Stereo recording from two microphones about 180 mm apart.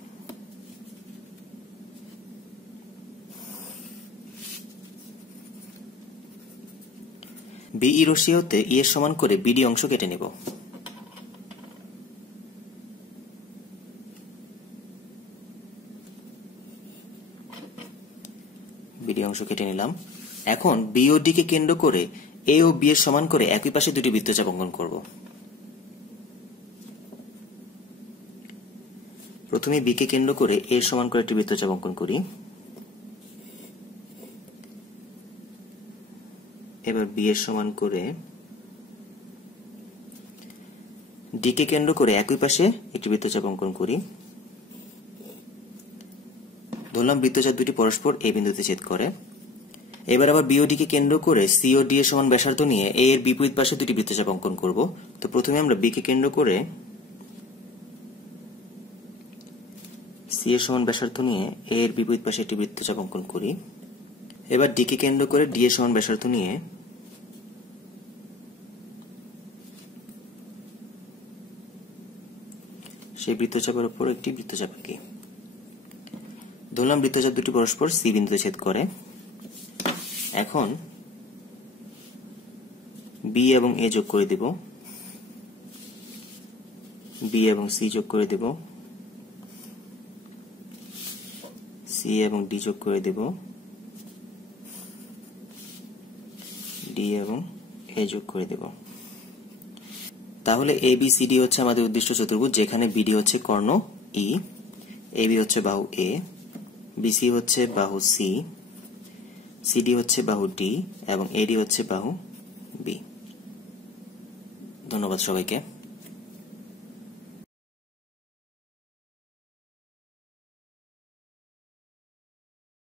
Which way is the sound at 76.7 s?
45° left (ahead or behind).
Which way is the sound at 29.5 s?
50° left (ahead or behind).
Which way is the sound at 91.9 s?
40° left (ahead or behind).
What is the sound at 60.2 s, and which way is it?
Speech, 30° left (ahead or behind).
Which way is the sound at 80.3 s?
40° left (ahead or behind).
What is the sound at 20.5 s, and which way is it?
Speech, 45° left (ahead or behind).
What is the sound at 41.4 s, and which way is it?
Speech, 40° left (ahead or behind).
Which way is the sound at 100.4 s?
35° left (ahead or behind).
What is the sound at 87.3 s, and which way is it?
Speech, 35° left (ahead or behind).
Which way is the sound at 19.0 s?
40° left (ahead or behind).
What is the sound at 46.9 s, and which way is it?
Speech, 45° left (ahead or behind).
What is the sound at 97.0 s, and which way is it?
Speech, 35° left (ahead or behind).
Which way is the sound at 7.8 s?
45° left (ahead or behind).